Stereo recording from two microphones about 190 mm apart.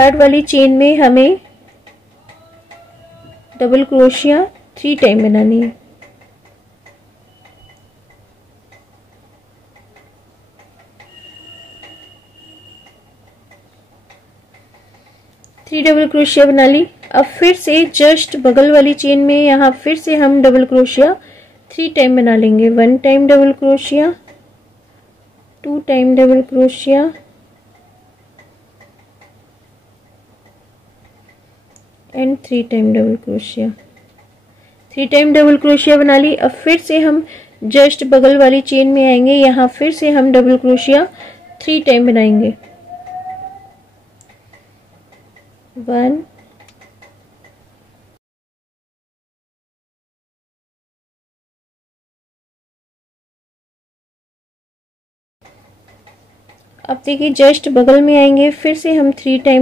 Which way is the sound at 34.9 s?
15° left (ahead or behind).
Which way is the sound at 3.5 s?
15° left (ahead or behind).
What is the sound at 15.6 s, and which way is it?
Speech, 15° left (ahead or behind).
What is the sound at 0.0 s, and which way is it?
Speech, 10° left (ahead or behind).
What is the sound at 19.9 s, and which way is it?
A woman's voice, 15° left (ahead or behind).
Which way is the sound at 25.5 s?
15° left (ahead or behind).